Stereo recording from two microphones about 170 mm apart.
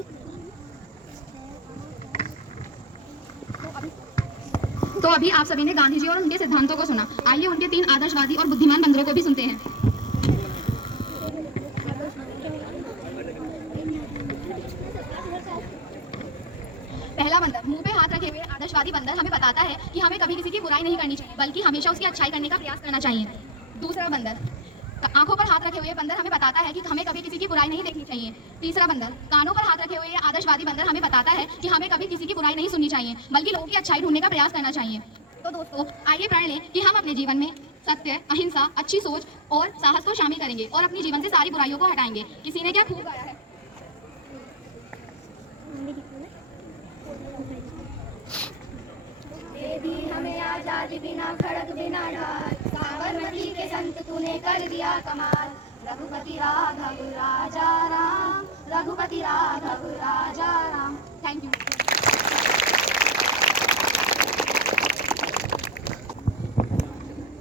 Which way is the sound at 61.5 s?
65° right (ahead or behind).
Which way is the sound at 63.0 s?
50° left (ahead or behind).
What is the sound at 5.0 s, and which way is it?
A woman's voice, 10° left (ahead or behind).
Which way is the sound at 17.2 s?
25° left (ahead or behind).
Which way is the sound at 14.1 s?
35° left (ahead or behind).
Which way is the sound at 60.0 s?
40° left (ahead or behind).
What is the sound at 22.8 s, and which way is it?
A woman's voice, 25° left (ahead or behind).